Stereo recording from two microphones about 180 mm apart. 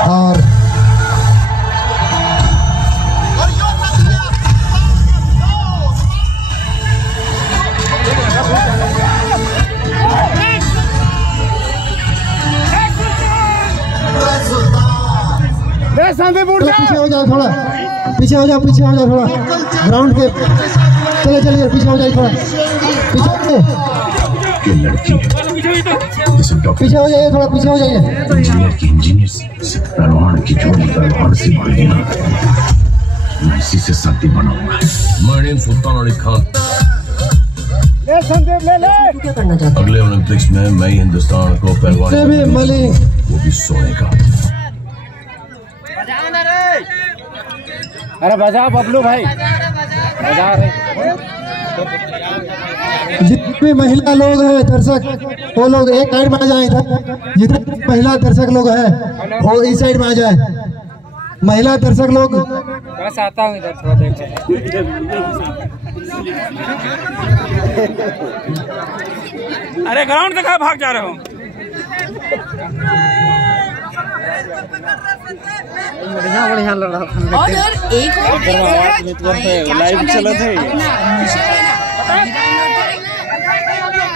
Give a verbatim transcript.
और पीछे हो जाओ थोड़ा, पीछे हो जाओ, पीछे हो जाओ थोड़ा ग्राउंड के, चले चले पीछे हो जाए थोड़ा, पीछे ये लड़की पीछे हो जाइए थोड़ा, पीछे हो जाइए। इंजीनियर की इंजीनियर से परवान की जोड़ी परवान से बढ़ी ना, मैं इसी से शादी बनाऊंगा। मरीम सुल्तान अली खान ले संदीप ले ले क्या करना चाहते हैं? अगले ओलंपिक्स में मैं हिंदुस्तान को पहलवान वो भी सोने का। अरे बजा बबलू भाई, बजा रहे। जितने महिला लोग हैं दर्शक, वो लोग एक साइड में आ जाए इधर। जितने महिला दर्शक लोग हैं वो इस साइड में आ जाए। महिला दर्शक लोग बस आता हूँ इधर थोड़ा देखो। अरे ग्राउंड से कहाँ भाग जा रहे हो? बढ़िया बढ़िया लड़ रहा था और एक और लाइव चला था।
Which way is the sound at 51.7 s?
60° left (ahead or behind).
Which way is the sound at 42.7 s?
50° left (ahead or behind).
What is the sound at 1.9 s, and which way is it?
Music, 25° left (ahead or behind).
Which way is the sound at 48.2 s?
40° right (ahead or behind).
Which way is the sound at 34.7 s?
55° left (ahead or behind).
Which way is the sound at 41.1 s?
25° left (ahead or behind).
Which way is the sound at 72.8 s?
65° left (ahead or behind).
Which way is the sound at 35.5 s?
25° left (ahead or behind).